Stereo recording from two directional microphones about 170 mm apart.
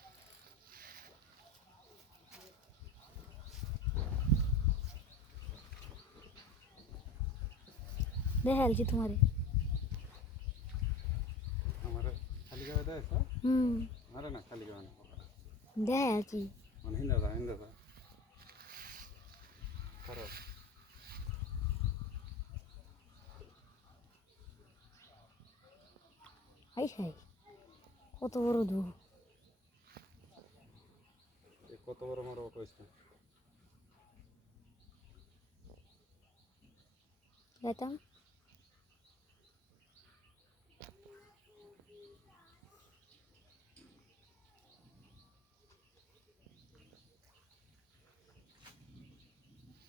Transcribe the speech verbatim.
দেখালছি তোমারে আমার খালি করে দেছ হুম আরে না খালি করে না দেখালছি মানে হিন্দা দা হিন্দা দা করো হাই হাই কত বড় দু কত বড় মারো কইছ Datang.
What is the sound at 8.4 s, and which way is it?
Speech, 10° left (ahead or behind).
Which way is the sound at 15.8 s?
20° left (ahead or behind).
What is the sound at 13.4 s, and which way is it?
Owl, 25° left (ahead or behind).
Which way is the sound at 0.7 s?
60° right (ahead or behind).